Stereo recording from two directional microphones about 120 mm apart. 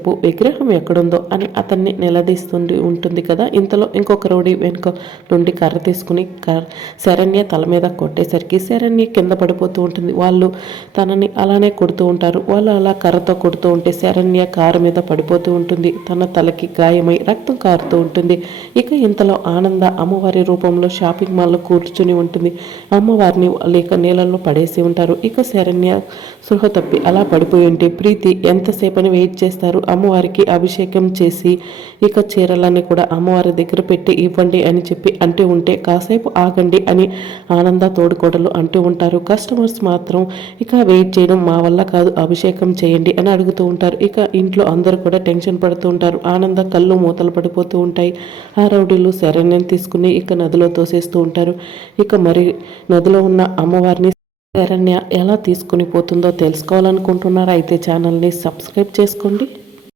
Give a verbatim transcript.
విగ్రహం ఎక్కడుందో అని అతన్ని నిలదీస్తుండి ఉంటుంది కదా. ఇంతలో ఇంకొక రౌడీ వెనుక నుండి కర్ర తీసుకుని శరణ్య తల మీద కొట్టేసరికి శరణ్య కింద పడిపోతూ ఉంటుంది. వాళ్ళు తనని అలానే కొడుతూ ఉంటారు. వాళ్ళు అలా కర్రతో కొడుతూ ఉంటే శరణ్య కారు మీద పడిపోతూ ఉంటుంది. తన తలకి గాయమై రక్తం కారుతూ ఉంటుంది. ఇక ఇంతలో ఆనంద అమ్మవారి రూపంలో షాపింగ్ మాల్లో కూర్చుని ఉంటుంది. అమ్మవారిని లేక నీళ్ళల్లో పడేసి ఉంటారు. ఇక శరణ్య సృహ తప్పి అలా పడిపోయి ఉంటే ప్రీతి ఎంతసేపని వెయిట్ చేస్తారు. అమ్మవారికి అభిషేకం చేసి ఇక చీరలన్నీ కూడా అమ్మవారి దగ్గర పెట్టి ఇవ్వండి అని చెప్పి అంటూ ఉంటే కాసేపు ఆగండి అని ఆనంద తోడుకోడలు అంటూ ఉంటారు. కస్టమర్స్ మాత్రం ఇక వెయిట్ చేయడం మా వల్ల కాదు, అభిషేకం చేయండి అని అడుగుతూ ఉంటారు. ఇక ఇంట్లో అందరూ కూడా టెన్షన్ పడుతూ ఉంటారు. ఆనంద కళ్ళు మూతలు పడిపోతూ ఉంటాయి. ఆ రౌడీలు శరణ్యం తీసుకుని ఇక నదిలో తోసేస్తూ ఉంటారు. ఇక మరి నదిలో ఉన్న అమ్మవారిని శరణ్య ఎలా తీసుకుని పోతుందో తెలుసుకోవాలనుకుంటున్నారా? అయితే ఛానల్ని సబ్స్క్రైబ్ చేసుకోండి.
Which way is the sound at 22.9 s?
30° right (ahead or behind).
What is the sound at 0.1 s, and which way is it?
Speech, 30° right (ahead or behind).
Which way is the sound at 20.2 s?
35° right (ahead or behind).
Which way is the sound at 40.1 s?
35° right (ahead or behind).